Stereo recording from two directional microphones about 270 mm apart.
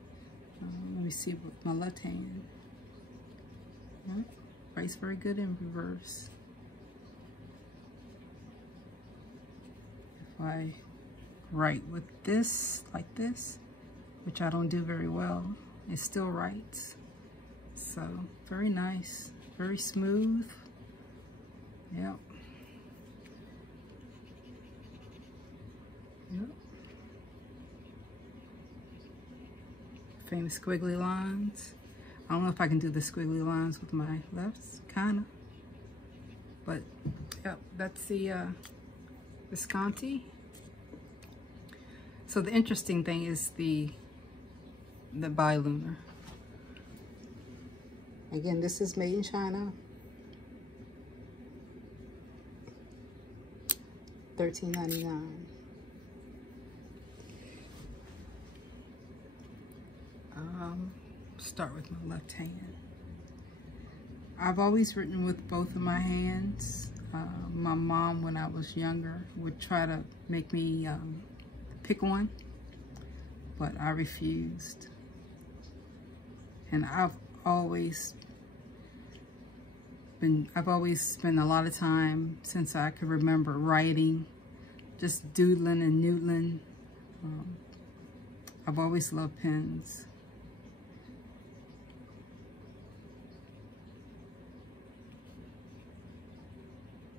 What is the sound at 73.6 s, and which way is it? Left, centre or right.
Speech, centre.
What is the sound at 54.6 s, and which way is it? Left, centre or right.
A woman's voice, centre.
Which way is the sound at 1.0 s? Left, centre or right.
Centre.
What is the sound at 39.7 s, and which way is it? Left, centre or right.
A woman's voice, centre.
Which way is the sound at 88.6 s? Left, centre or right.
Centre.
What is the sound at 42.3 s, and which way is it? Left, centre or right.
A woman's voice, centre.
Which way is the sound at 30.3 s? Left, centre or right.
Centre.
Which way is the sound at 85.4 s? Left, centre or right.
Centre.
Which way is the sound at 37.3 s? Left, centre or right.
Centre.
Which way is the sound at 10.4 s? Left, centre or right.
Centre.